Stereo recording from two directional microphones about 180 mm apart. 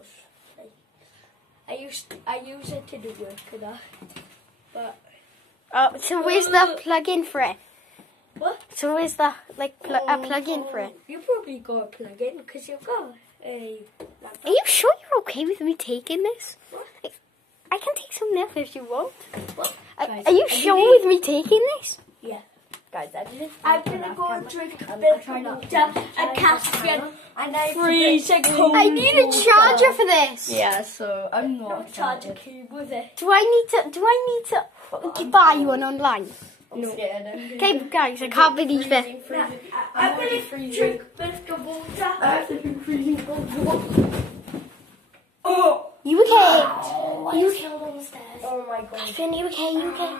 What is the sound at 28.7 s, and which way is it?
Speech, 15° right (ahead or behind).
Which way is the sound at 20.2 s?
Centre (ahead or behind).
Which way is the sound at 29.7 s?
20° right (ahead or behind).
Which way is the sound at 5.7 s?
10° left (ahead or behind).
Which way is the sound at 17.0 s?
15° left (ahead or behind).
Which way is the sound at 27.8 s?
40° right (ahead or behind).